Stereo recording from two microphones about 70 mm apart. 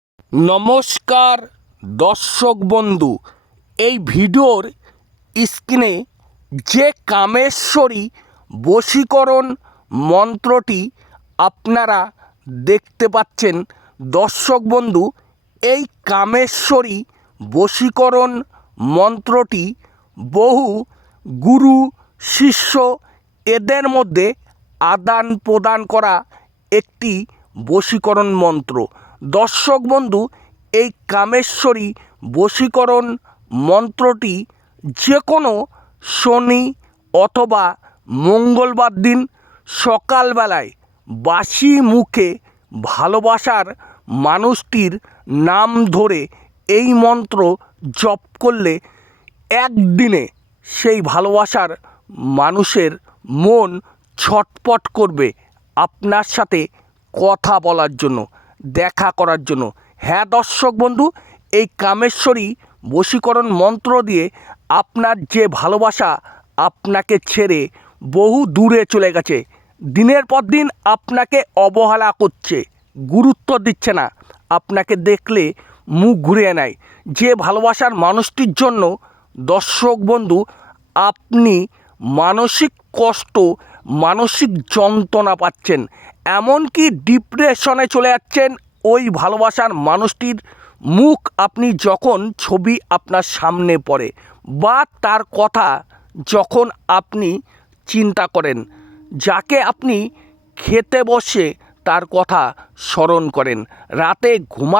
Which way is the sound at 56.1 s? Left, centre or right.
Right.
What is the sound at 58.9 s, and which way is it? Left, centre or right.
Speech, right.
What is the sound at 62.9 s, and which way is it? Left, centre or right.
Speech, right.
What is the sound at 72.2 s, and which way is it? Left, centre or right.
Speech, right.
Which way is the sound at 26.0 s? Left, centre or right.
Right.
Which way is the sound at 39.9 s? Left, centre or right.
Right.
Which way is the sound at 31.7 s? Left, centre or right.
Right.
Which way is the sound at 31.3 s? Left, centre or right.
Right.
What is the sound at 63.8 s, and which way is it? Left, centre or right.
Speech, right.